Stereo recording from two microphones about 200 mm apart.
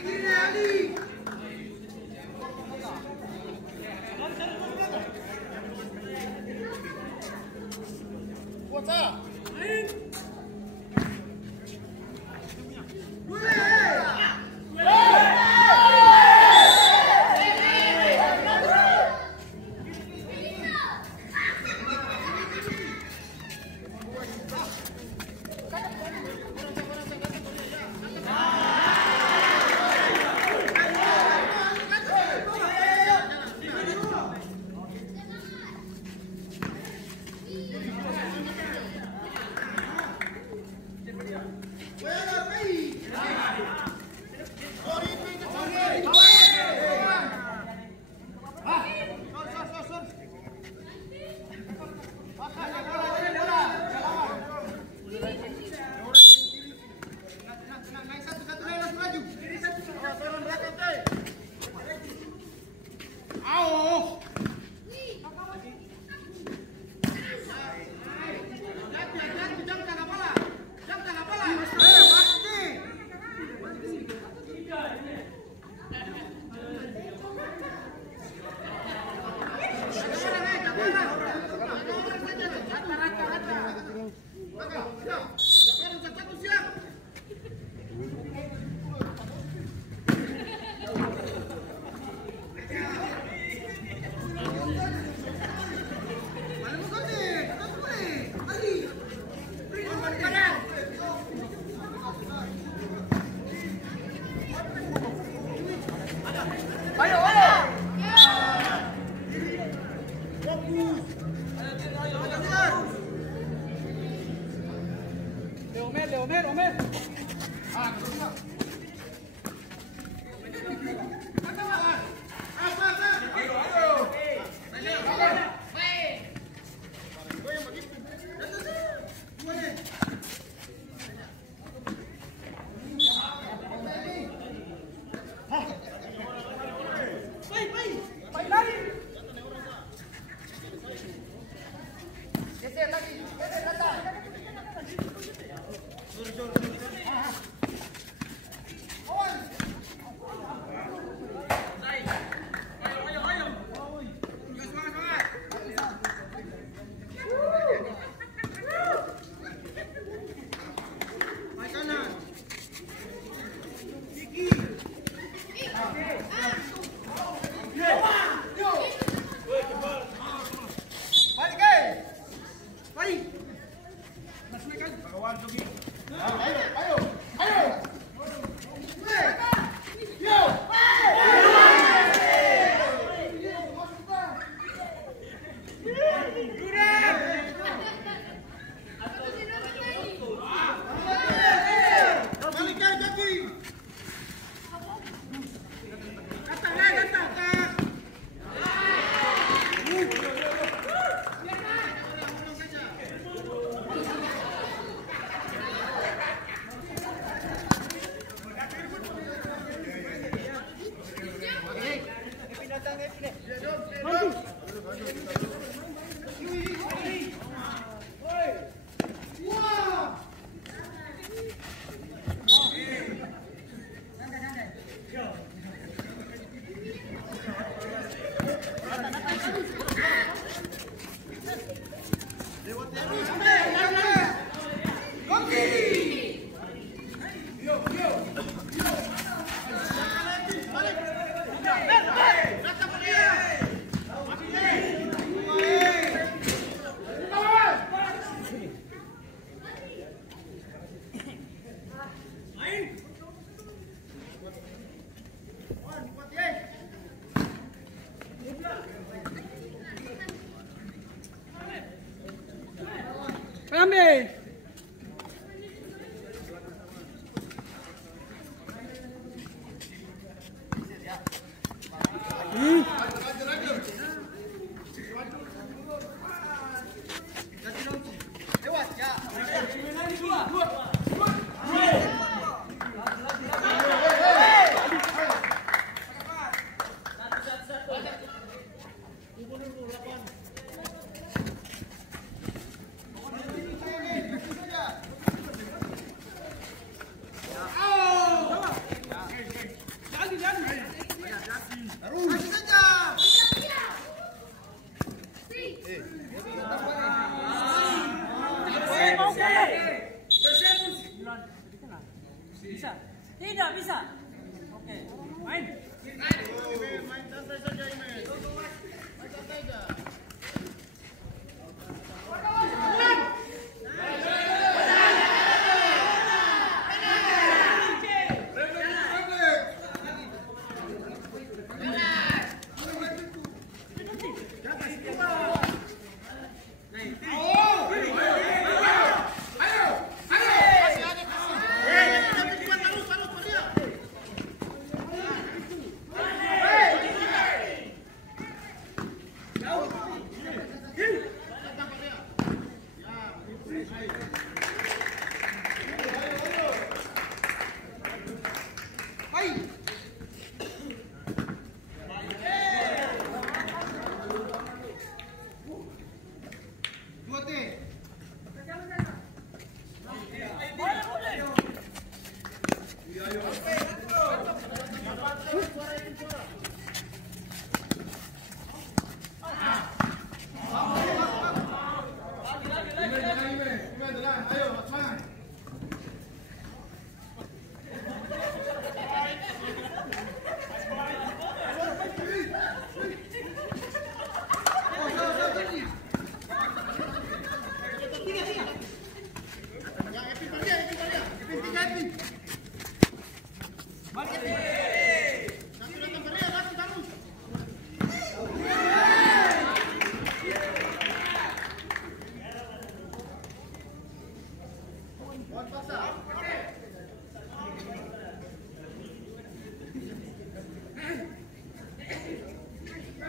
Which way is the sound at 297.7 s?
55° left (ahead or behind).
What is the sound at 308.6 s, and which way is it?
Chatter, 55° left (ahead or behind).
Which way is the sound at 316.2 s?
60° left (ahead or behind).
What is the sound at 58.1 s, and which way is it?
Chatter, 55° right (ahead or behind).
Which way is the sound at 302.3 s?
15° left (ahead or behind).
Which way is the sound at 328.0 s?
45° left (ahead or behind).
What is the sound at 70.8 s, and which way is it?
Chatter, 55° left (ahead or behind).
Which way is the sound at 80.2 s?
55° left (ahead or behind).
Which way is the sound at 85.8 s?
55° left (ahead or behind).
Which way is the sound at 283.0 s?
20° left (ahead or behind).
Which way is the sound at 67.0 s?
5° right (ahead or behind).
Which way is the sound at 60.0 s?
10° right (ahead or behind).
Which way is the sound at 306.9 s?
55° left (ahead or behind).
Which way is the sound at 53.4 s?
30° right (ahead or behind).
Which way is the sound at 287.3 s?
30° left (ahead or behind).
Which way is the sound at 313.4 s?
15° right (ahead or behind).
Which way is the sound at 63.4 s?
60° left (ahead or behind).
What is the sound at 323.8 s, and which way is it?
Chatter, 40° left (ahead or behind).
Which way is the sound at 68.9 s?
55° left (ahead or behind).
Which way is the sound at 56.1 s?
10° right (ahead or behind).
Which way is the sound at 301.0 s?
5° left (ahead or behind).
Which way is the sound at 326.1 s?
40° left (ahead or behind).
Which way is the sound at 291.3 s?
5° left (ahead or behind).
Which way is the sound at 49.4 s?
5° left (ahead or behind).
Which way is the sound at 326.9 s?
40° left (ahead or behind).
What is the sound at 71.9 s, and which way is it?
Basketball bounce, 60° left (ahead or behind).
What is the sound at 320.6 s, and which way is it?
Clip-clop, 5° left (ahead or behind).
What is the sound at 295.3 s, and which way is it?
Run, 10° left (ahead or behind).